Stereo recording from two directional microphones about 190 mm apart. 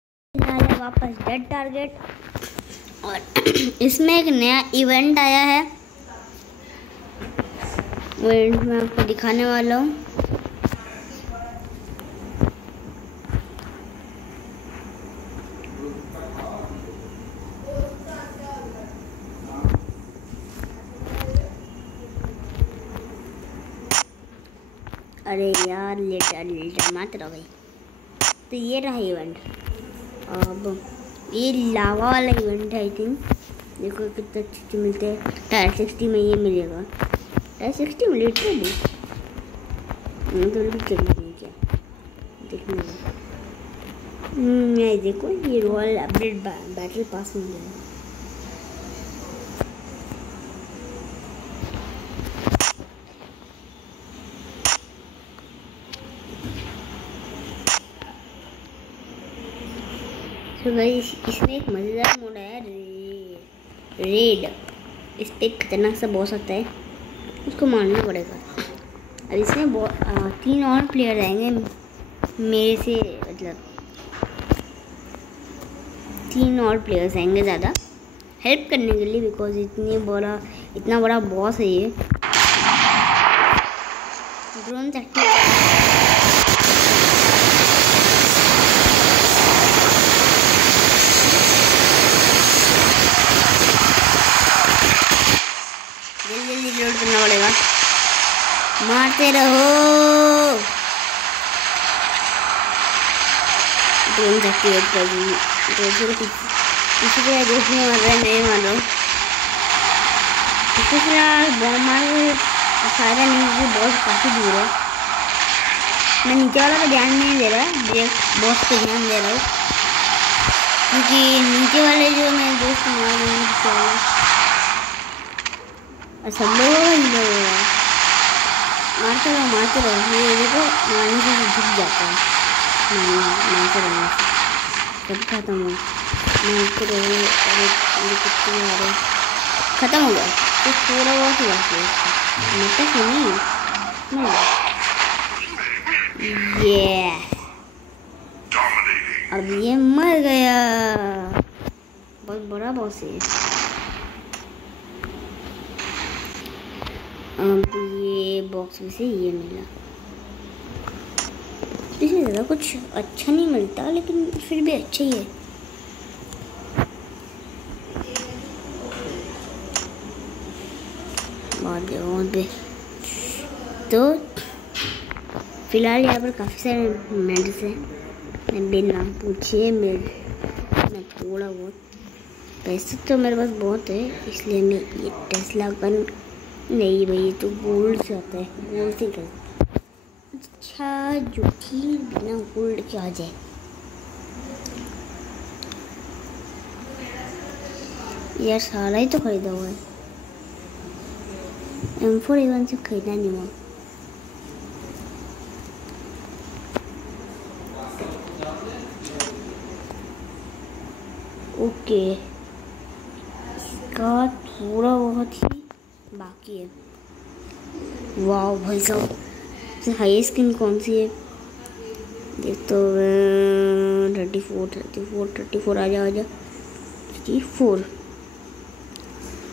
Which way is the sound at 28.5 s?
10° right (ahead or behind).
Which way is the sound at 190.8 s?
Centre (ahead or behind).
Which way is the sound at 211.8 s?
Centre (ahead or behind).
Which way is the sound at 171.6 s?
Centre (ahead or behind).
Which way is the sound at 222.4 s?
5° left (ahead or behind).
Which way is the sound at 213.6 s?
10° left (ahead or behind).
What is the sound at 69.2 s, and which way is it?
A child's voice, 5° right (ahead or behind).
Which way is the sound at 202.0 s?
5° right (ahead or behind).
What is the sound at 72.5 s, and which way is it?
Speech, centre (ahead or behind).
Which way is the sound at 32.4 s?
10° right (ahead or behind).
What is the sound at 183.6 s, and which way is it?
Speech, centre (ahead or behind).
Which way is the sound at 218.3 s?
5° left (ahead or behind).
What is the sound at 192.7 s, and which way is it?
Speech, 5° right (ahead or behind).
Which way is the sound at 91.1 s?
60° right (ahead or behind).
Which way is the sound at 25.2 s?
15° right (ahead or behind).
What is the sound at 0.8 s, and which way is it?
A woman's voice, 10° right (ahead or behind).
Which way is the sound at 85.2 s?
55° right (ahead or behind).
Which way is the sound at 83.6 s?
55° right (ahead or behind).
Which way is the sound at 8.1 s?
Centre (ahead or behind).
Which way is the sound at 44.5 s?
5° right (ahead or behind).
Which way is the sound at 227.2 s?
10° left (ahead or behind).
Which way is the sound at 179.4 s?
15° right (ahead or behind).